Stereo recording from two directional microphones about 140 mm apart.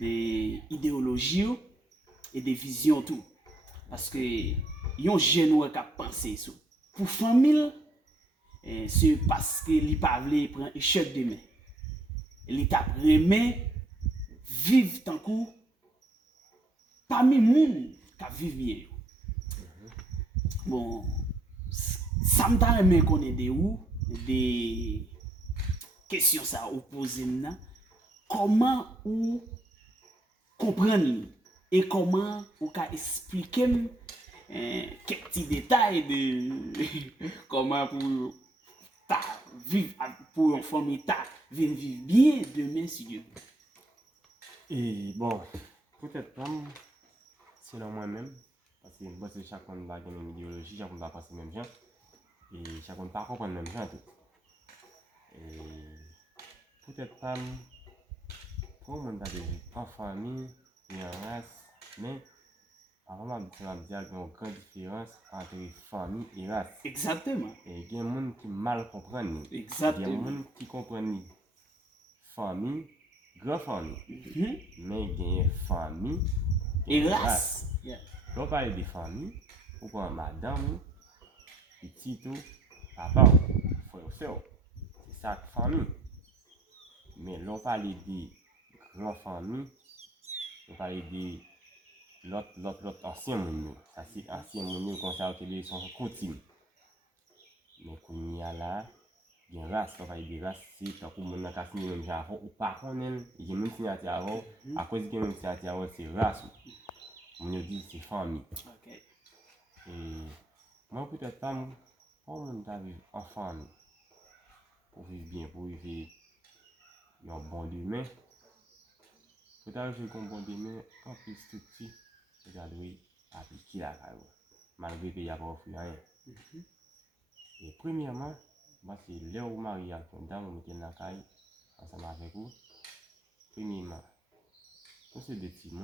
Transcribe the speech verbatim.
des idéologies et des visions tout. Parce que yon jeune qui a pensé ça. Pour famille, c'est parce que li pa vle prend échec de main. Li t'a remet vivre tant coup parmi moun qui vivent bien. Bon, ça me t'a remet connaître de où des questions ça opposé là. Comment ou comprendre et comment ou ka expliquer eh, quelques petits détails de comment pour ta vivre pour une famille ta vivre bien demain si Dieu. Et bon, peut-être pas selon moi-même parce que moi c'est chacun va gagner une idéologie, chacun va passer même gens et chacun pas comprendre même gens tout. Et peut-être pas pour le monde en famille, en race, mais avant de dire qu'il y a une grande différence entre famille et race. Exactement. Et il y a des gens qui mal comprennent. Exactement. Il y a des gens qui comprennent famille, grande famille. Mm-hmm. Mais il y a famille et race. race. Yeah. Quand on parle de famille, on prend madame, petit tout, papa, frère, soeur. C'est ça la famille. Mais l'on parle de grande famille, on parle de l'autre l'autre l'autre ancien monde. Ça c'est ancien monde comme ça que sont coutumes. Mais qu'on y a là, il y a race, on parle de race, c'est tant que monde n'a signé même avant ou pas connaître, il y a même signé avant à cause que même signé avant c'est race. On dit c'est famille. OK. Et moi peut-être pas on monde vivre en famille. Pour vivre bien, pour vivre un bon demain. Peut-être que un bon demain, en plus tout petit, regardez, appliquer la carrière. Malgré qu'il n'y a pas offert rien. Mm-hmm. Et premièrement, moi c'est là où Marie a une dame, on met dans la caille, ensemble avec vous. Premièrement, pour ces deux petits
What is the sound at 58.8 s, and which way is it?
Speech, 20° right (ahead or behind).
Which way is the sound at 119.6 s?
15° right (ahead or behind).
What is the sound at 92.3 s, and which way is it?
Speech, 25° right (ahead or behind).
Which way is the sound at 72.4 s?
20° right (ahead or behind).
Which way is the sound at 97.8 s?
15° right (ahead or behind).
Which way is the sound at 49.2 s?
20° right (ahead or behind).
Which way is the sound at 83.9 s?
15° right (ahead or behind).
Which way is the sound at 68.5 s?
15° right (ahead or behind).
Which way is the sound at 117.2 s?
10° right (ahead or behind).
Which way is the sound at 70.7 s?
15° right (ahead or behind).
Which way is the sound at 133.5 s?
15° right (ahead or behind).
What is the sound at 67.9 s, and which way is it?
Cricket, 20° right (ahead or behind).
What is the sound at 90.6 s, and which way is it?
Speech, 15° right (ahead or behind).